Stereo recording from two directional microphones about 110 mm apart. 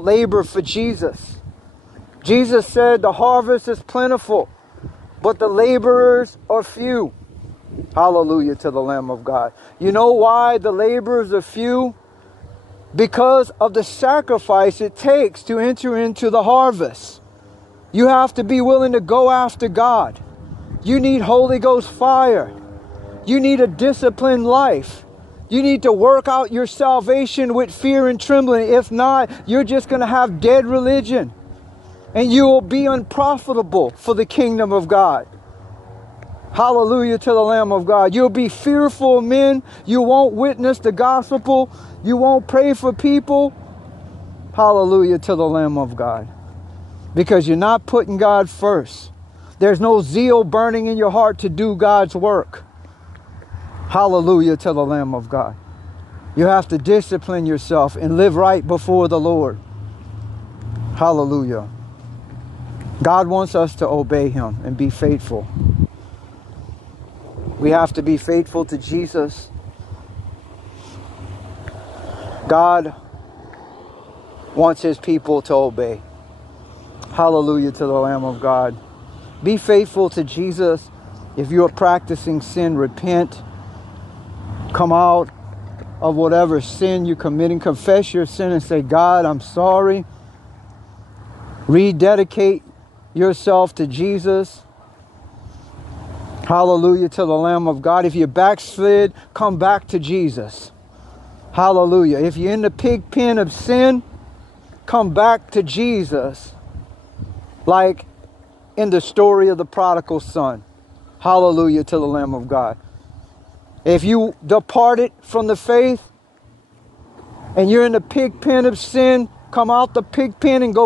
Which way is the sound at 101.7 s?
15° left (ahead or behind).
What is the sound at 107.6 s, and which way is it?
Speech, 5° left (ahead or behind).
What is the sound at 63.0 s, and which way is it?
Speech, 5° left (ahead or behind).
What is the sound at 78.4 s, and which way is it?
Speech, 15° left (ahead or behind).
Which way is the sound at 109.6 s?
5° left (ahead or behind).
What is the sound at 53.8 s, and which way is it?
A man's voice, 5° left (ahead or behind).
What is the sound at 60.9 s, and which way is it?
Speech, centre (ahead or behind).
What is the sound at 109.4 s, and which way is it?
Speech, 20° left (ahead or behind).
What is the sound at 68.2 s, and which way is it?
Speech, 20° left (ahead or behind).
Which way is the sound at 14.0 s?
10° left (ahead or behind).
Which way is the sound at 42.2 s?
15° left (ahead or behind).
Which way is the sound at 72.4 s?
5° left (ahead or behind).